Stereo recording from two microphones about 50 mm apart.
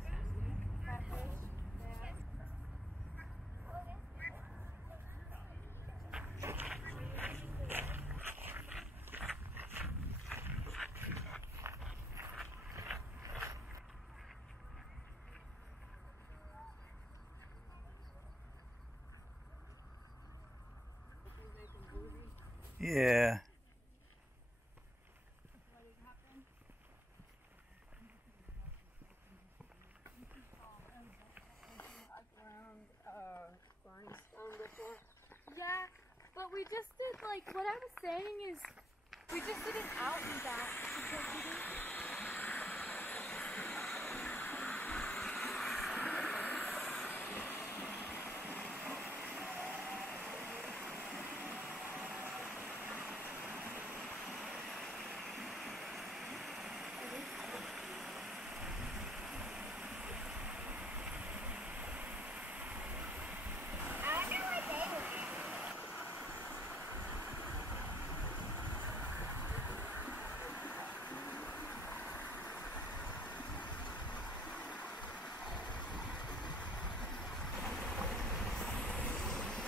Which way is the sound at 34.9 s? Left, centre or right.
Left.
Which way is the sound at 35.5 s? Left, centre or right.
Left.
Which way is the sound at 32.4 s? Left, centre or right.
Left.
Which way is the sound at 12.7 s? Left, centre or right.
Right.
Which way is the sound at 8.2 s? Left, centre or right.
Right.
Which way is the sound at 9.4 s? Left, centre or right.
Right.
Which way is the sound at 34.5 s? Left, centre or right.
Left.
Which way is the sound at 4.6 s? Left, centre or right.
Right.